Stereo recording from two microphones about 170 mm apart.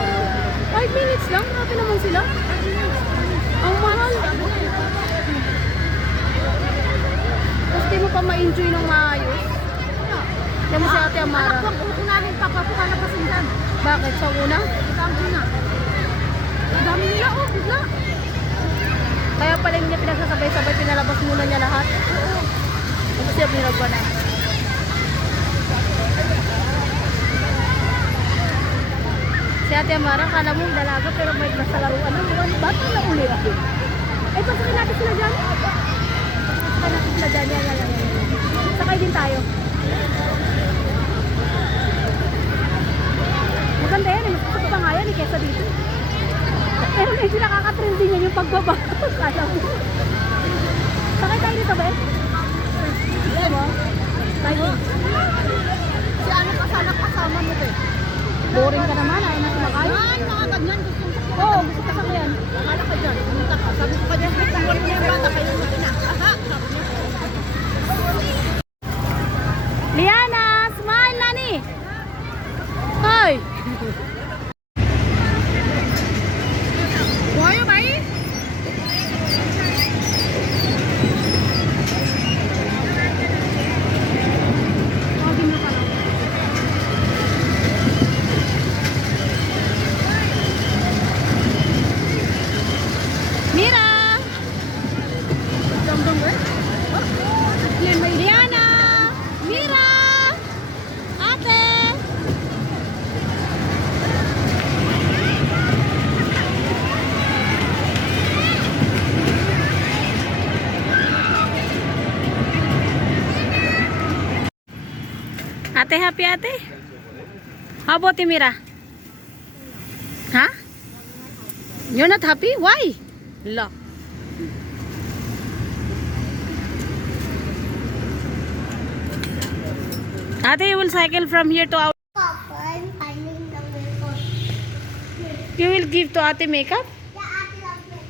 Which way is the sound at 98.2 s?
35° right (ahead or behind).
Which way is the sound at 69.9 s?
10° left (ahead or behind).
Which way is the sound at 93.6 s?
35° right (ahead or behind).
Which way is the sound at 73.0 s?
Centre (ahead or behind).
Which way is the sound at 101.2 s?
30° right (ahead or behind).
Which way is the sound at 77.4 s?
65° left (ahead or behind).